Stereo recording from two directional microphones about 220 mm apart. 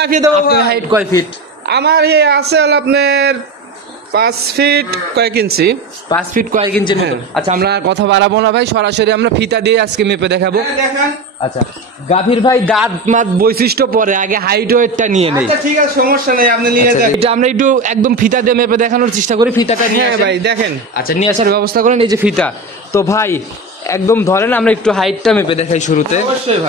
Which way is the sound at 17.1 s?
30° right (ahead or behind).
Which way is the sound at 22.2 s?
5° right (ahead or behind).